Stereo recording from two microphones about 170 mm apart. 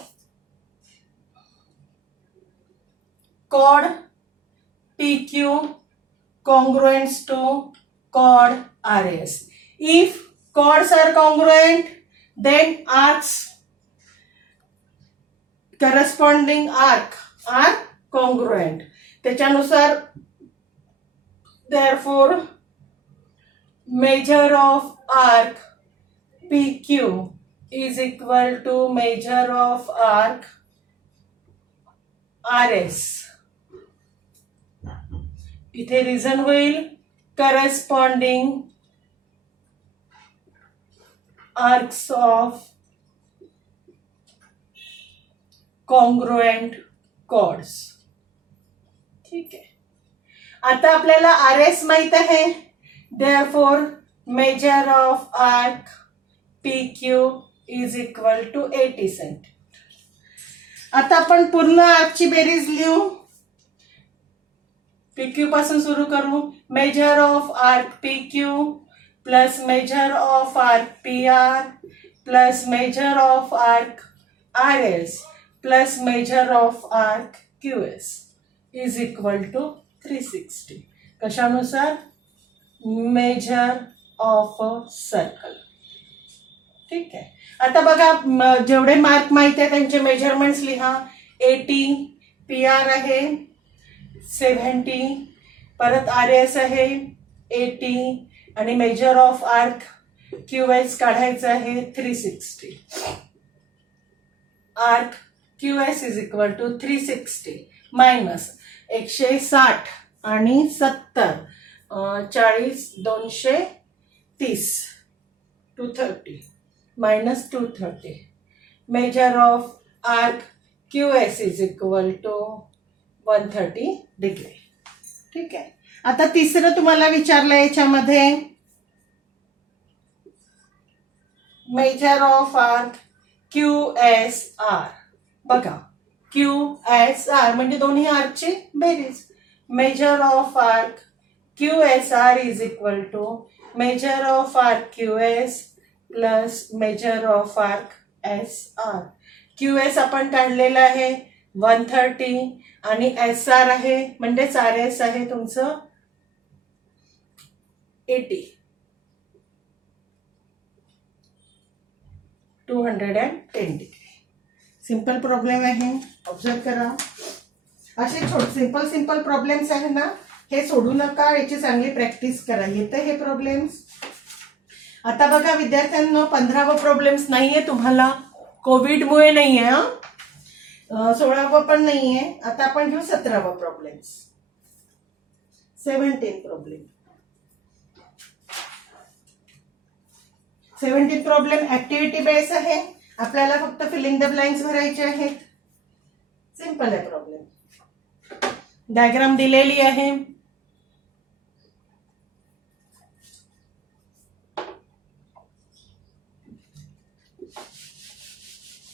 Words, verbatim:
chord P Q congruent to chord R S. If chords are congruent, then arcs, corresponding arc are congruent. त्याच्यानुसार therefore measure of arc P Q is equal to measure of arc R S. इथे reason होईल corresponding arcs of congruent chords. ठीक आहे. आता आपल्याला R S माहित आहे, therefore measure of arc P Q is equal to eighty centimeter. आता आपण पूर्ण आर्कची बेरीज लिहू. P Q पासून सुरू करू. Measure of arc P Q plus measure of arc P R plus measure of arc R S plus measure of arc Q S is equal to three sixty. कशानुसार? Measure of a circle. ठीक आहे. आता बघा जेवढे mark माहित आहे त्यांचे measurements लिहा. Eighty P R आहे, सेव्हन्टी, परत आर एस आहे एटी आणि measure of arc Q S काढायचं आहे three sixty. Arc Q S is equal to three sixty minus एकशे साठ आणि सत्तर, चाळीस, दोनशे तीस, to thirty minus two thirty. Measure of arc Q S is equal to one thirty degree. ठीक आहे. आता तिसरं तुम्हाला विचारलं याच्यामध्ये measure of arc Q S R. बघा क्यू एस आर म्हणजे दोन्ही आर्कची बेरीज. Measure of arc Q S R is equal to measure of arc Q S plus measure of arc S R. Q S आपण काढलेला आहे one thirty आणि S R आहे म्हणजेच आर एस आहे तुमचं eighty, two hundred and ten degree. Simple problem आहे, observe करा. असे छोटे सिंपल सिंपल प्रॉब्लेम्स आहे ना, हे सोडू नका, याची चांगली प्रॅक्टिस करा. येते हे प्रॉब्लेम्स. आता बघा विद्यार्थ्यांना पंधरावं प्रॉब्लेम्स नाहीये तुम्हाला, कोविडमुळे नाहीये, हा सोळावं पण नाहीये. आता आपण घेऊ सतरावं problems. Seventeen problem. Seventeen problem activity base आहे. आपल्याला फक्त फिलिंग द ब्लँक्स भरायचे आहेत. सिंपल आहे प्रॉब्लेम. डायग्राम दिलेली आहे.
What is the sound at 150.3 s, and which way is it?
A woman's voice, centre (ahead or behind).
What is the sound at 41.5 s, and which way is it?
A woman's voice, centre (ahead or behind).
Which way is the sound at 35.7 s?
5° left (ahead or behind).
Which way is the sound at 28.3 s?
10° left (ahead or behind).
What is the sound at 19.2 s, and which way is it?
Speech, 10° left (ahead or behind).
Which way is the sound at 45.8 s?
Centre (ahead or behind).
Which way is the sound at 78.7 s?
5° left (ahead or behind).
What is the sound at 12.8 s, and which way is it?
A woman's voice, 35° left (ahead or behind).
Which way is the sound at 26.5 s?
10° left (ahead or behind).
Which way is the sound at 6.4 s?
30° left (ahead or behind).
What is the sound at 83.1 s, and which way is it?
A woman's voice, centre (ahead or behind).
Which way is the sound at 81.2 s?
Centre (ahead or behind).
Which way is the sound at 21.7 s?
15° left (ahead or behind).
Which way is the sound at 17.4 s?
15° left (ahead or behind).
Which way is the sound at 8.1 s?
20° left (ahead or behind).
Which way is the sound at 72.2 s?
10° left (ahead or behind).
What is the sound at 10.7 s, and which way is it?
Speech, 15° left (ahead or behind).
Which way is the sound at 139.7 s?
5° left (ahead or behind).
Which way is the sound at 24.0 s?
15° left (ahead or behind).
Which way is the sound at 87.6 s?
10° left (ahead or behind).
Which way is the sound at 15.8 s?
40° left (ahead or behind).